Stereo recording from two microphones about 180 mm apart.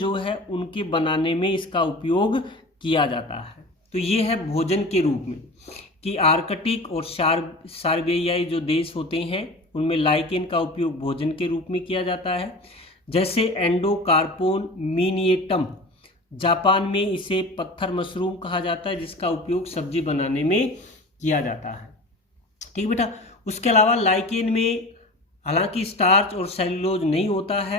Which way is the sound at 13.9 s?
30° left (ahead or behind).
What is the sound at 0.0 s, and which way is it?
Speech, 30° left (ahead or behind).